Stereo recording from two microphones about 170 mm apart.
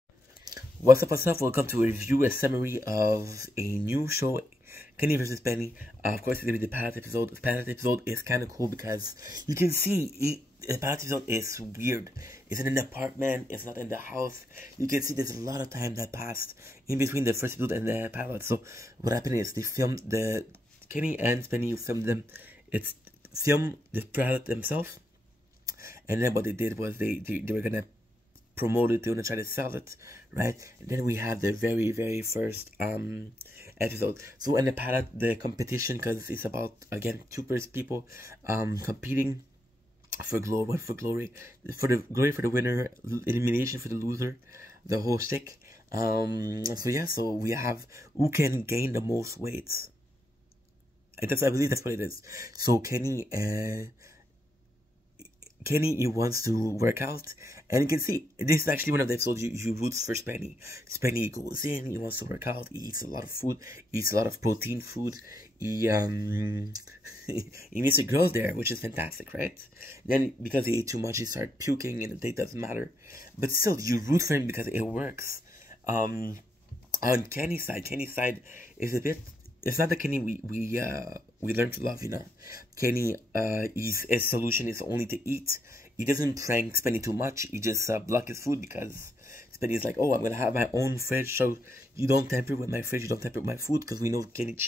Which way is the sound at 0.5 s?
20° right (ahead or behind).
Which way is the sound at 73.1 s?
60° left (ahead or behind).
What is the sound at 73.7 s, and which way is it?
Speech, 20° right (ahead or behind).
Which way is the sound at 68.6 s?
15° right (ahead or behind).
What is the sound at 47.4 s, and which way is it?
Speech, 20° right (ahead or behind).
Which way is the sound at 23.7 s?
10° right (ahead or behind).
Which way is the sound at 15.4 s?
20° right (ahead or behind).